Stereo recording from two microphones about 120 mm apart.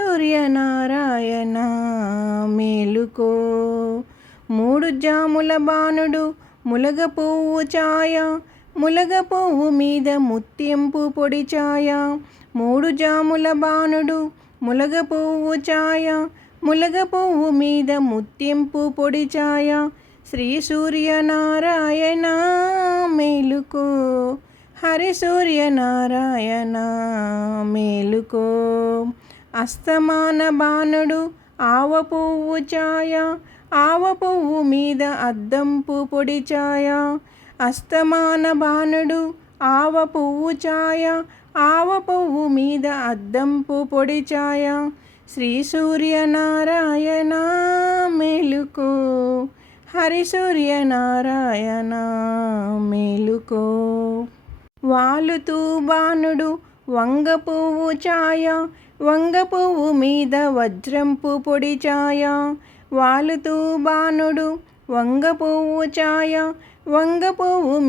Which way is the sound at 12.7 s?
20° left (ahead or behind).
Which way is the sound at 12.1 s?
5° left (ahead or behind).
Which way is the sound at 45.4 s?
20° left (ahead or behind).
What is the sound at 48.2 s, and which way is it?
Female singing, 20° left (ahead or behind).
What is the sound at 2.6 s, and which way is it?
Music, 20° left (ahead or behind).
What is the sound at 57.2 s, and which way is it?
Female singing, 15° left (ahead or behind).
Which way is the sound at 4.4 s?
5° left (ahead or behind).